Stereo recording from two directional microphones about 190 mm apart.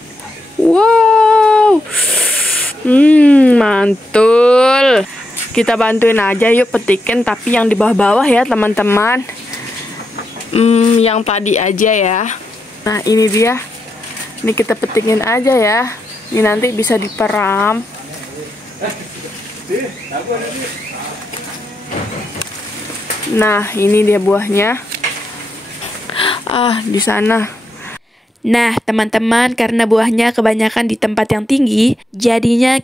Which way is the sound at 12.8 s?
20° left (ahead or behind).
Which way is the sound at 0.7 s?
5° left (ahead or behind).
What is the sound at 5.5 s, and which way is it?
Speech, 5° left (ahead or behind).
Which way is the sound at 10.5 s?
35° left (ahead or behind).